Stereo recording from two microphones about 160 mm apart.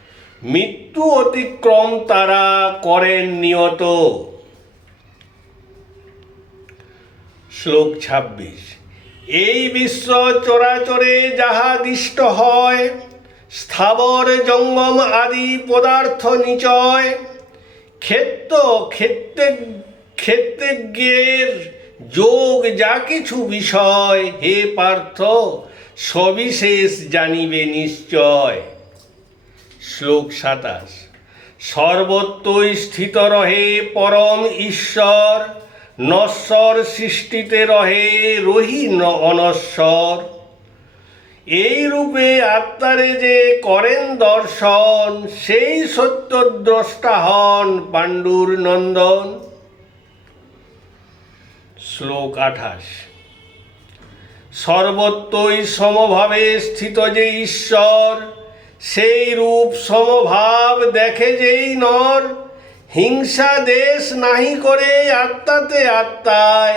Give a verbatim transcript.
মৃত্যু অতিক্রম তারা করেন নিয়ত। শ্লোক ছাব্বিশ। এই বিশ্ব চরাচরে যাহা দিষ্ট হয়, স্থাবর জঙ্গম আদি পদার্থ নিচয়, ক্ষেত্র ক্ষেত্রে ক্ষেত্রজ্ঞের যোগ যা কিছু বিষয়, হে পার্থ সবিশেষ জানিবে নিশ্চয়। শ্লোক সাতাশ। সর্বত্রই স্থিত রহে পরম ঈশ্বর, নশ্বর সৃষ্টিতে রহে রহি অনশ্বর। এই রূপে আত্মারে যে করেন দর্শন, সেই সত্য দ্রষ্টা হন পাণ্ডুর নন্দন। শ্লোক আঠাশ। সর্বত্রই সমভাবে স্থিত যে ঈশ্বর, সেই রূপ সমভাব দেখে যেই নর, হিংসা দেশ নাহি করে আত্মাতে আত্মায়,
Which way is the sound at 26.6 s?
15° left (ahead or behind).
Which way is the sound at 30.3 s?
25° left (ahead or behind).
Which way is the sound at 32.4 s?
10° left (ahead or behind).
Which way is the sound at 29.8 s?
25° left (ahead or behind).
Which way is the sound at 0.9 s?
10° left (ahead or behind).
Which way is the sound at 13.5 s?
20° left (ahead or behind).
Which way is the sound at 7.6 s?
25° left (ahead or behind).